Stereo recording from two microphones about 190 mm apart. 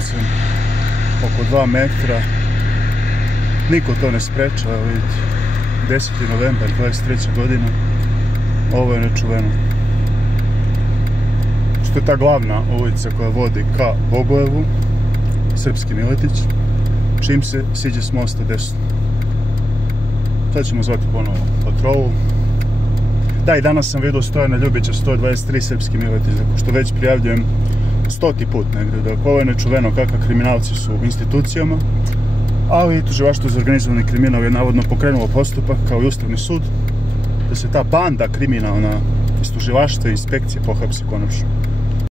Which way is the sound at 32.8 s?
15° right (ahead or behind).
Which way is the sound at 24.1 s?
15° right (ahead or behind).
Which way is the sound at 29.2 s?
10° right (ahead or behind).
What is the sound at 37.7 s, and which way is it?
Speech, 10° right (ahead or behind).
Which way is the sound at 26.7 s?
5° right (ahead or behind).